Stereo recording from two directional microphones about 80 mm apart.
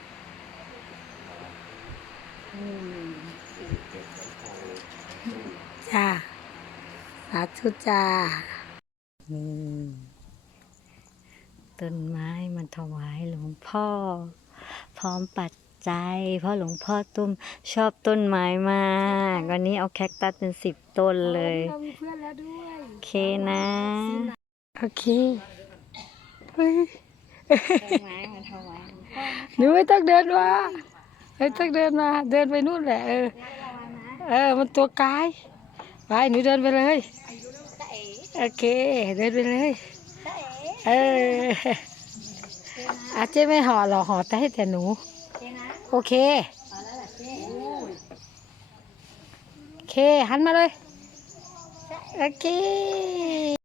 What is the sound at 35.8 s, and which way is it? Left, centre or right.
Speech, centre.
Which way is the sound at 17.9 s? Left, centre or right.
Centre.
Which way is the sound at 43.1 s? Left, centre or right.
Centre.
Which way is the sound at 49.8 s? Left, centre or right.
Centre.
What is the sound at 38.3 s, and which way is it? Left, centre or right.
Speech, centre.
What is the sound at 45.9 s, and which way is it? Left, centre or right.
Speech, centre.